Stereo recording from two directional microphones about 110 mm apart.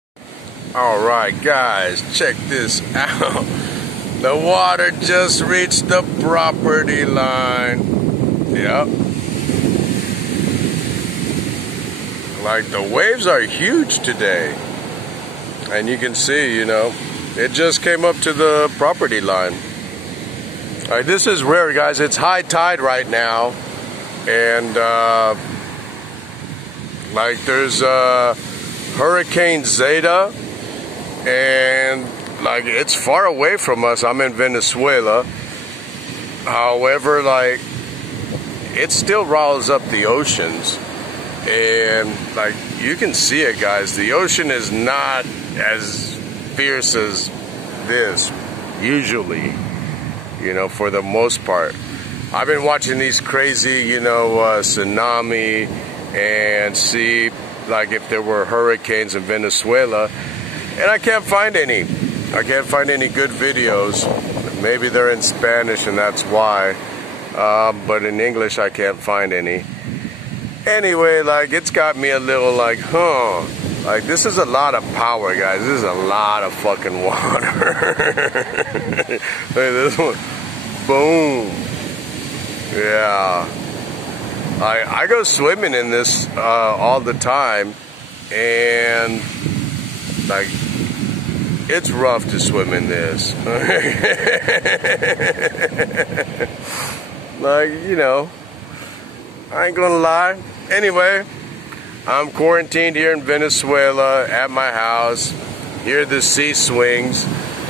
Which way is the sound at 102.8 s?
10° left (ahead or behind).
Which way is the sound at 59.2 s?
10° right (ahead or behind).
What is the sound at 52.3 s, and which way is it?
Speech, 5° left (ahead or behind).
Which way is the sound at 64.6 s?
35° left (ahead or behind).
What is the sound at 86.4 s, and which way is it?
Speech, 15° left (ahead or behind).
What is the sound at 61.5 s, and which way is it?
Speech, 20° left (ahead or behind).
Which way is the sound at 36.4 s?
5° right (ahead or behind).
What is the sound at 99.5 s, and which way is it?
Speech, 25° left (ahead or behind).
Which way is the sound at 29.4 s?
10° left (ahead or behind).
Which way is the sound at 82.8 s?
10° left (ahead or behind).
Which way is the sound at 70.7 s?
25° left (ahead or behind).